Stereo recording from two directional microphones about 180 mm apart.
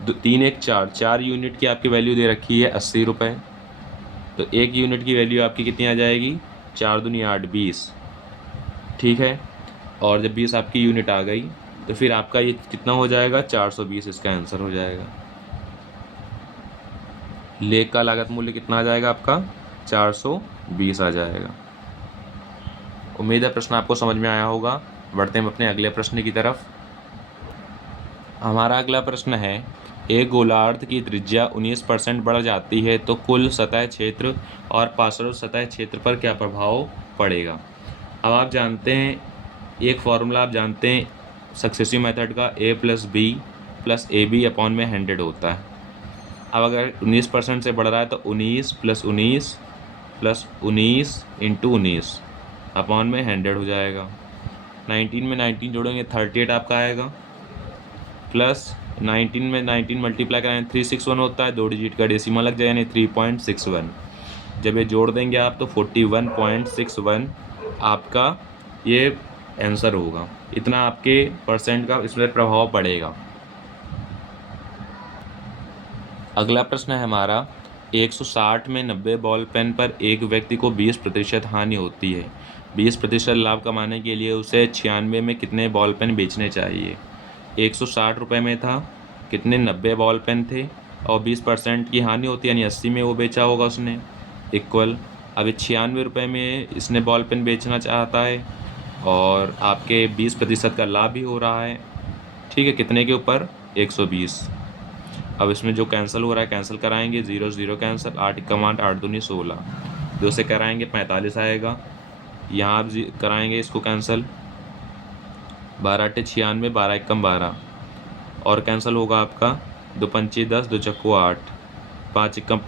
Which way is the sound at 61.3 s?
40° right (ahead or behind).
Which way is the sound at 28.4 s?
20° right (ahead or behind).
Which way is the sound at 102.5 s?
40° right (ahead or behind).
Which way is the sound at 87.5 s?
40° right (ahead or behind).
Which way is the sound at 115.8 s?
35° right (ahead or behind).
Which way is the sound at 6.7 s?
25° right (ahead or behind).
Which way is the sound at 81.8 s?
50° right (ahead or behind).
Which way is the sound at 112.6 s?
35° right (ahead or behind).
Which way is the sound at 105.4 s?
40° right (ahead or behind).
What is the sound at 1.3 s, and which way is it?
Speech, 40° right (ahead or behind).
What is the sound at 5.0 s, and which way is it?
Speech, 40° right (ahead or behind).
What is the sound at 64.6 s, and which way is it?
Speech, 35° right (ahead or behind).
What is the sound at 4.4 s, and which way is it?
Speech, 25° right (ahead or behind).